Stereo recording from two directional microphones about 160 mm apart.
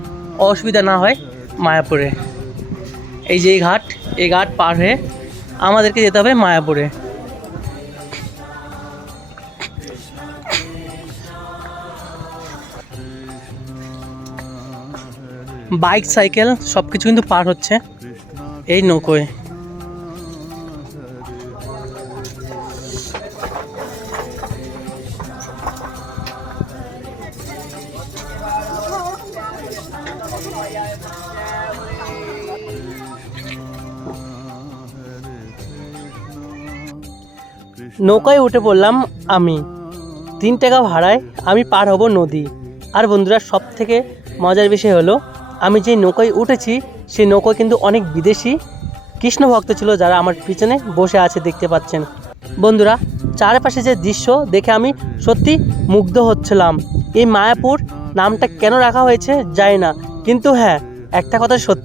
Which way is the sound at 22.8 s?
20° left (ahead or behind).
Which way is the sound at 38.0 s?
5° left (ahead or behind).